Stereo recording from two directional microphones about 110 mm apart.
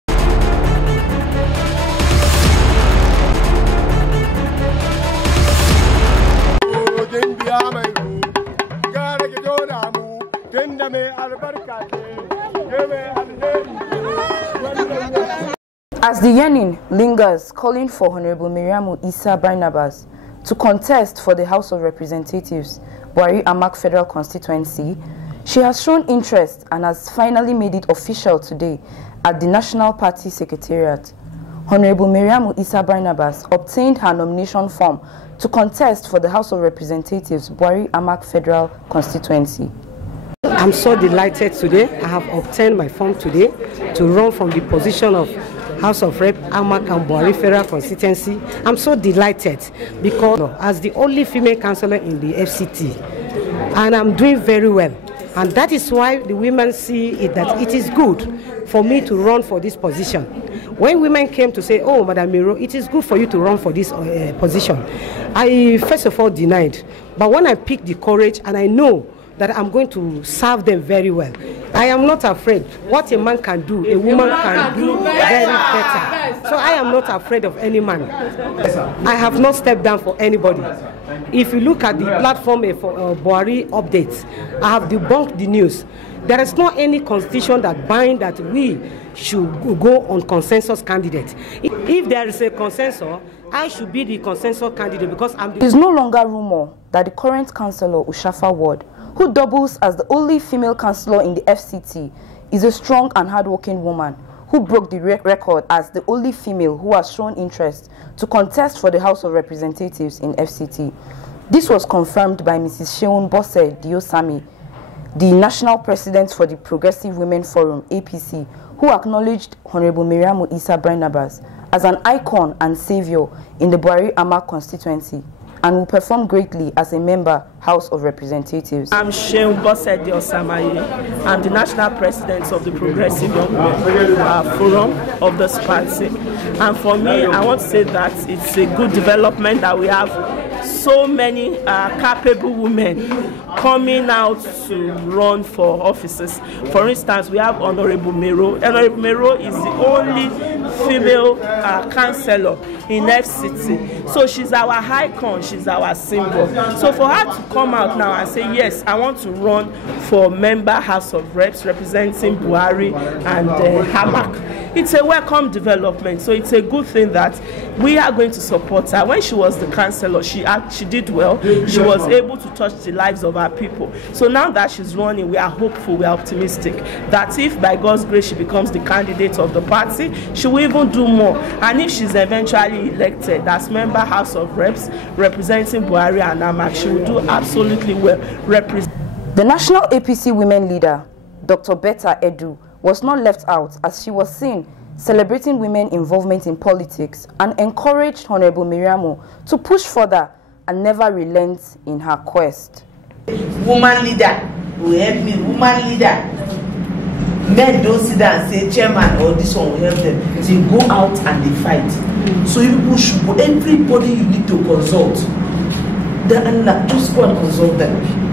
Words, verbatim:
Tunda mai albarka ce, ke mai alheri. As the yearning lingers, calling for Honorable Mariam Isa Barnabas to contest for the House of Representatives, Buhari Amak Federal Constituency, she has shown interest and has finally made it official today at the National Party Secretariat. Honorable Mariam Isa Barnabas obtained her nomination form to contest for the House of Representatives, Buhari Amak Federal Constituency. I'm so delighted today. I have obtained my form today to run from the position of House of Rep Amak and Buhari Federal Constituency. I'm so delighted because as the only female councillor in the F C T, and I'm doing very well. And that is why the women see it that it is good for me to run for this position. When women came to say, oh, Madam Miro, it is good for you to run for this uh, position, I first of all denied. But when I picked the courage and I know that I'm going to serve them very well, I am not afraid. What a man can do, a woman can do very better. So I am not afraid of any man. I have not stepped down for anybody. If you look at the platform for uh, Buhari updates, I have debunked the news. There is not any constitution that binds that we should go on consensus candidate. If there is a consensus, I should be the consensus candidate because I'm the... It is no longer rumor that the current councillor, Ushafa Ward, who doubles as the only female councillor in the F C T, is a strong and hardworking woman who broke the rec record as the only female who has shown interest to contest for the House of Representatives in F C T. This was confirmed by Missus Sheun Bose Diosami, the National President for the Progressive Women Forum, A P C, who acknowledged Honorable Mariam Isa Barnabas as an icon and savior in the Buhari Amak constituency, and will perform greatly as a member House of Representatives. I'm Sheun Bose Diosami. I'm the National President of the Progressive Women uh, Forum of this party. And for me, I want to say that it's a good development that we have so many uh, capable women coming out to run for offices. For instance, we have Honorable Mero. Honorable Mero is the only female uh, councillor in F C T. So she's our icon, she's our symbol. So for her to come out now and say, yes, I want to run for member House of Reps representing Buhari and uh, Amak, it's a welcome development. So it's a good thing that we are going to support her. When she was the councillor, she, she did well. She was able to touch the lives of our people. So now that she's running, we are hopeful, we are optimistic that if by God's grace she becomes the candidate of the party, she will even do more. And if she's eventually elected as member House of Reps representing Buhari and Amak, she will do absolutely well. Represent the National A P C women leader, Doctor Betta Edu, was not left out as she was seen celebrating women involvement in politics and encouraged Honorable Mariam to push further and never relent in her quest. Woman leader will help me. Woman leader. Men don't sit down and say chairman or this one will help them. They go out and they fight. So you people should go. Everybody you need to consult. Then just go and consult them.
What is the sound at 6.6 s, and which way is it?
Music, 15° left (ahead or behind).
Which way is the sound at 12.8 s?
15° right (ahead or behind).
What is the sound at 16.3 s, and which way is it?
A woman's voice, 20° left (ahead or behind).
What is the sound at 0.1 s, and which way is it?
Music, centre (ahead or behind).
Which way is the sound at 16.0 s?
40° left (ahead or behind).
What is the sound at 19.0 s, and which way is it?
A woman's voice, 40° left (ahead or behind).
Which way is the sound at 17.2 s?
45° left (ahead or behind).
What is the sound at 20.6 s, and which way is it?
A woman's voice, 50° left (ahead or behind).